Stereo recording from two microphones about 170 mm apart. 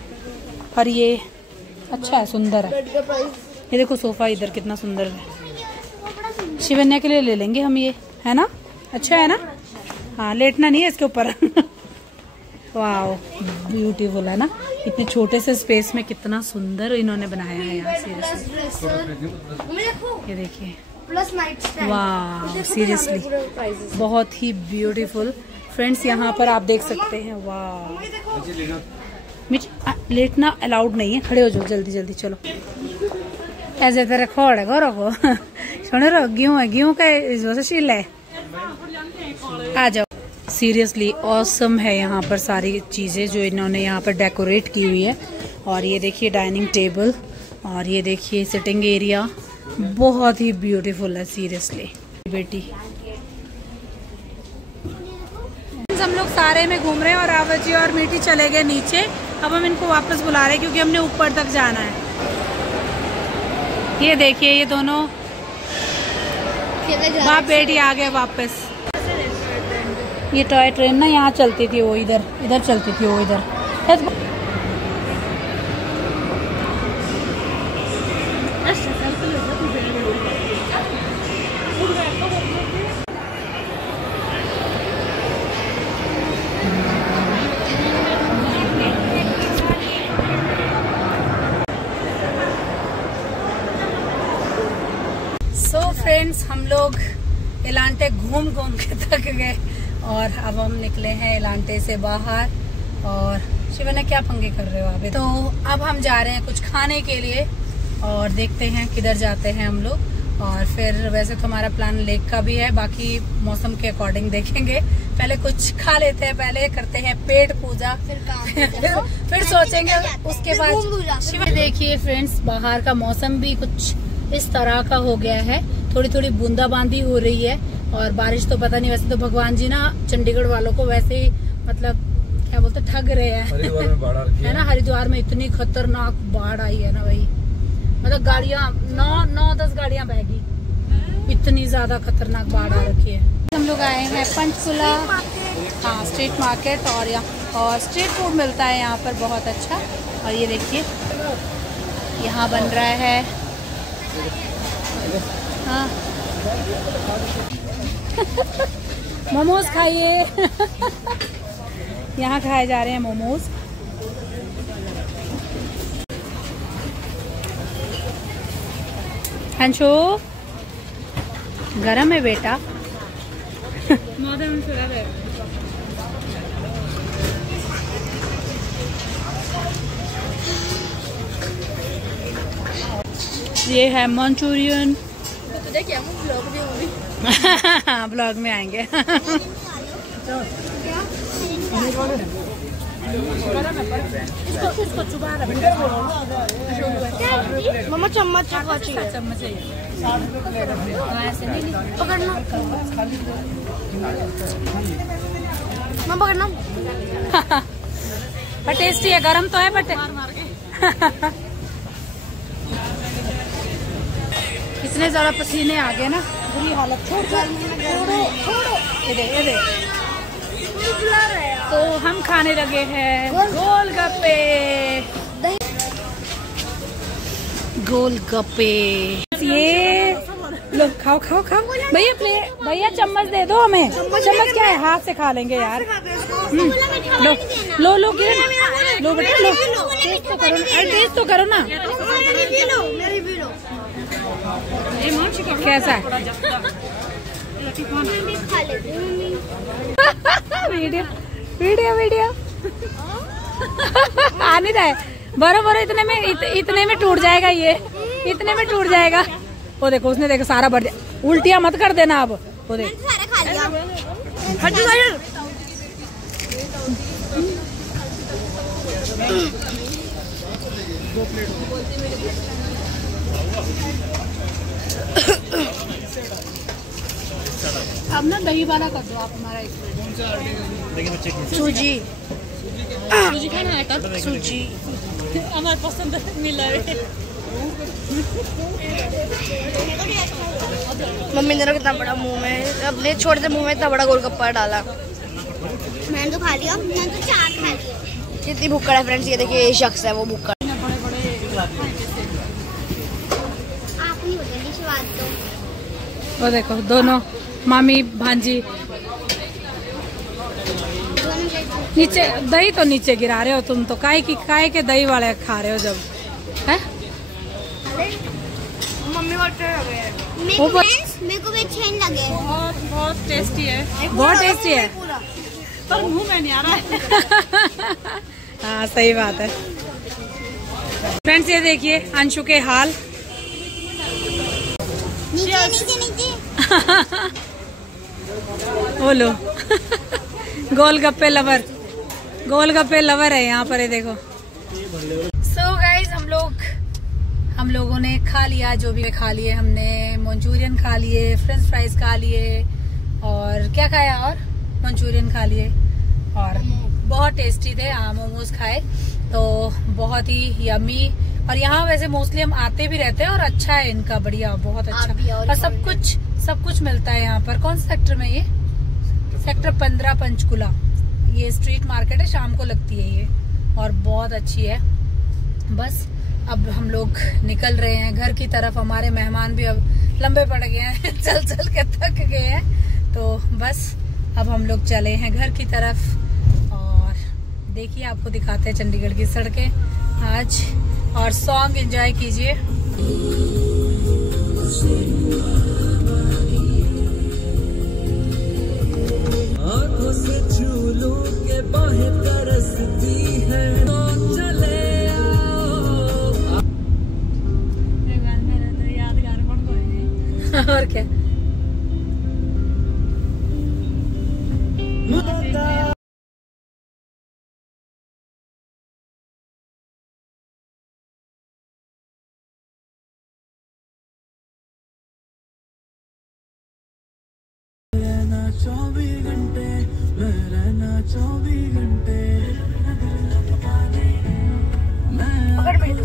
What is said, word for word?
और ये अच्छा है, सुंदर है। ये देखो सोफा इधर कितना सुंदर है। शिवन्या के लिए ले लेंगे हम ये, है ना? अच्छा है ना? हाँ, लेटना नहीं है इसके ऊपर। वाओ, ब्यूटीफुल है ना? इतने छोटे से स्पेस में कितना सुंदर इन्होंने बनाया है यहाँ। सीरियसली ये देखिए, वाह, सीरियसली बहुत ही ब्यूटीफुल। फ्रेंड्स यहाँ पर आप देख सकते हैं, वाह। लेटना अलाउड नहीं है, खड़े हो जाओ जल्दी जल्दी, चलो। ऐसे तो रखो रखो रखो सुनो रो, गेहूँ है, गेहूँ का इस वजह से शील है। आ जाओ। सीरियसली ऑसम है यहाँ पर सारी चीजें जो इन्होंने यहाँ पर डेकोरेट की हुई है। और ये देखिए डाइनिंग टेबल, और ये देखिए सिटिंग एरिया, बहुत ही ब्यूटीफुल है सीरियसली। बेटी हम लोग सारे में घूम रहे हैं और आवजी और मीठी चले गए नीचे। अब हम इनको वापस बुला रहे हैं क्योंकि हमने ऊपर तक जाना है। ये देखिए ये दोनों बाप बेटी आ गए वापस। ये टॉय ट्रेन ना यहाँ चलती थी, वो इधर इधर चलती थी, वो इधर। फ्रेंड्स हम लोग एलांटे घूम घूम के थक गए और अब हम निकले हैं एलांटे से बाहर। और शिवन्या क्या पंगे कर रहे हो अभी? तो अब हम जा रहे हैं कुछ खाने के लिए और देखते हैं किधर जाते हैं हम लोग। और फिर वैसे तो हमारा प्लान लेक का भी है, बाकी मौसम के अकॉर्डिंग देखेंगे। पहले कुछ खा लेते हैं, पहले करते हैं पेट पूजा, फिर फिर, फिर सोचेंगे उसके बाद। देखिए फ्रेंड्स बाहर का मौसम भी कुछ इस तरह का हो गया है, थोड़ी थोड़ी बूंदाबांदी हो रही है और बारिश तो पता नहीं। वैसे तो भगवान जी ना चंडीगढ़ वालों को वैसे ही मतलब क्या बोलते ठग रहे हैं है ना। हरिद्वार में इतनी खतरनाक बाढ़ आई है ना भाई, मतलब गाड़ियां नौ नौ दस गाड़ियां बहेगी, इतनी ज्यादा खतरनाक बाढ़ आ रखी है। हम लोग आए हैं पंचकुला, हाँ स्ट्रीट मार्केट, और यहाँ और स्ट्रीट फूड मिलता है यहाँ पर बहुत अच्छा। और ये देखिए यहाँ बन रहा है, हाँ मोमोज खाइए। यहाँ खाए जा रहे हैं मोमोज। हंशो गरम है बेटा। ये है मंचूरियन। तुझे क्या ब्लॉग भी होगी? ब्लॉग में आएंगे। इसको इसको चुबा मम्मा चम्मच चम्मच ऐसे नहीं पकड़ना, मम्मा पकड़ना। पर टेस्टी है, गरम तो है बट इतने ज्यादा पसीने आ गए ना, बुरी हालत। छोड़ो छोड़ो छोड़ो, ये दे ये दे। तो हम खाने लगे हैं गोलगप्पे। गोलगप्पे। ये लो खाओ खाओ खाओ भैया, प्लेट भैया चम्मच दे दो हमें। चम्मच क्या है, हाथ से खा लेंगे यार। लो लो लो किरण, लो बेटा लो, टेस्ट तो करो ना, टेस्ट तो करो ना। कैसा है वीडियो वीडियो वीडियो आ नहीं रहा है। बरो बरो इतने में इत, इतने में टूट जाएगा, ये इतने में टूट जाएगा। वो देखो उसने देखो सारा भर दिया। उल्टियां मत कर देना अब। वो देख अब ना दही वाला कर दो आप हमारा एक। सूजी सूजी खाना है क्या? सूजी हमारे पसंद मिला है। मम्मी ने कितना बड़ा मुंह में, अपने छोटे से मुंह में इतना बड़ा गोलगप्पा डाला। मैंने तो खा लिया, मैंने तो चार खा लिया। कितनी भूखा है फ्रेंड्स, ये देखिए ये शख्स है वो भूखा। वो देखो दोनों मामी भांजी नीचे दही तो नीचे गिरा रहे हो तुम तो। काय की काय के दही वाले खा रहे हो जब है? मम्मी मेरे को भी अच्छे लगे। बहुत बहुत टेस्टी है, बहुत टेस्टी है, पर मुंह में नहीं आ रहा है। हाँ सही बात है फ्रेंड्स। ये देखिए अंशु के हाल। नीचे नीचे नीचे बोलो गोलगप्पे लवर, गोलगप्पे लवर है यहाँ पर। ये देखो। सो so गाइज हम लोग हम लोगों ने खा लिया जो भी खा लिए हमने। मंचूरियन खा लिए, फ्रेंच फ्राइज खा लिए, और क्या खाया, और मंचूरियन खा लिए, और बहुत टेस्टी थे। हाँ मोमोज खाए तो बहुत ही यमी। और यहाँ वैसे मोस्टली हम आते भी रहते हैं और अच्छा है इनका, बढ़िया बहुत अच्छा। और सब कुछ सब कुछ मिलता है यहाँ पर। कौन सेक्टर में ये? सेक्टर पंद्रह पंचकुला। ये स्ट्रीट मार्केट है, शाम को लगती है ये, और बहुत अच्छी है। बस अब हम लोग निकल रहे हैं घर की तरफ। हमारे मेहमान भी अब लंबे पड़ गए हैं, चल चल के थक गए हैं, तो बस अब हम लोग चले हैं घर की तरफ। और देखिए आपको दिखाते हैं चंडीगढ़ की सड़कें आज, और सॉन्ग एंजॉय कीजिए। आंखों से छू लूं के बाहें तरसती है, तो चले आओ। मेरा तो यादगार बन गए। और क्या चौबीस घंटे मैं रहना, चौबीस घंटे मैं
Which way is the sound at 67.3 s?
Centre (ahead or behind).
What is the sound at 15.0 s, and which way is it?
Speech, 35° left (ahead or behind).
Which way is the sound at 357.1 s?
15° left (ahead or behind).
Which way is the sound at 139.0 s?
5° left (ahead or behind).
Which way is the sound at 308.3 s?
10° left (ahead or behind).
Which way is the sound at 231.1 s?
40° right (ahead or behind).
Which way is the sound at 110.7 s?
10° left (ahead or behind).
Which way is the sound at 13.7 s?
30° left (ahead or behind).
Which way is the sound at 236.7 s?
30° right (ahead or behind).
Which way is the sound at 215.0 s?
5° left (ahead or behind).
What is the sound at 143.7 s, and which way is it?
Speech, centre (ahead or behind).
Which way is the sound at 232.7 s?
5° right (ahead or behind).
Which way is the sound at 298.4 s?
5° right (ahead or behind).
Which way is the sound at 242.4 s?
20° left (ahead or behind).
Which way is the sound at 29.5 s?
5° left (ahead or behind).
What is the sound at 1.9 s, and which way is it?
A woman's voice, 25° left (ahead or behind).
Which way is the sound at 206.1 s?
25° right (ahead or behind).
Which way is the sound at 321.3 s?
40° right (ahead or behind).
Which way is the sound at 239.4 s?
40° right (ahead or behind).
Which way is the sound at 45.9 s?
10° left (ahead or behind).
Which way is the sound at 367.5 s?
10° left (ahead or behind).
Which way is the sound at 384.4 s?
15° left (ahead or behind).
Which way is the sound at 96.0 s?
10° left (ahead or behind).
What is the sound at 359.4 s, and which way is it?
Music, 10° left (ahead or behind).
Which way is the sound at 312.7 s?
10° right (ahead or behind).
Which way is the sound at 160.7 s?
25° right (ahead or behind).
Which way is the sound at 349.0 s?
20° left (ahead or behind).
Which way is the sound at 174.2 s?
85° left.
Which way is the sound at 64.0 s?
Centre (ahead or behind).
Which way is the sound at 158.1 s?
20° right (ahead or behind).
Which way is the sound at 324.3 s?
5° right (ahead or behind).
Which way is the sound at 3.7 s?
15° left (ahead or behind).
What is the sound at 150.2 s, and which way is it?
Speech, centre (ahead or behind).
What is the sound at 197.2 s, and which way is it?
Speech, 35° right (ahead or behind).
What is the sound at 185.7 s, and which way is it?
Speech, 60° left (ahead or behind).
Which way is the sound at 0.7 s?
10° left (ahead or behind).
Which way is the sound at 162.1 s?
Centre (ahead or behind).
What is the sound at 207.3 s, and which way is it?
Music, 5° right (ahead or behind).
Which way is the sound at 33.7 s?
20° left (ahead or behind).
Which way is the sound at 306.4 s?
15° right (ahead or behind).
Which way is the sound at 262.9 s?
30° right (ahead or behind).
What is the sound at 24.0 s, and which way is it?
Speech, 25° left (ahead or behind).